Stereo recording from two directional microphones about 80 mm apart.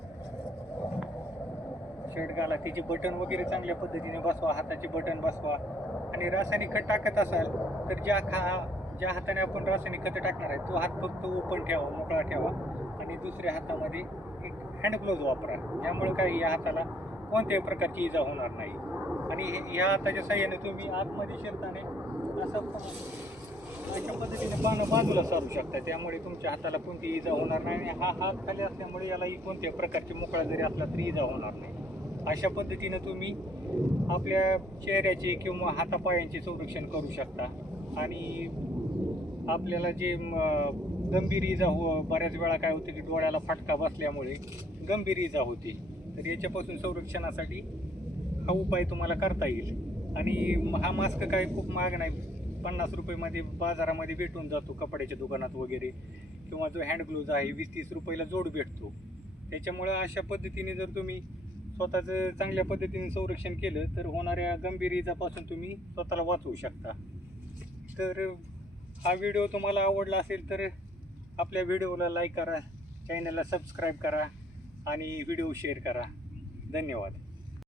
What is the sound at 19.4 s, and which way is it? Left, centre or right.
Speech, right.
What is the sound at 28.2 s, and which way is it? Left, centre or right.
Speech, right.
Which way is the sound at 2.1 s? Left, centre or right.
Right.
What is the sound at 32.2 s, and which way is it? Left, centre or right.
Speech, right.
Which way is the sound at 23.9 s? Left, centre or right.
Right.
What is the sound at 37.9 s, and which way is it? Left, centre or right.
Speech, right.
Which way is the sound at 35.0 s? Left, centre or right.
Right.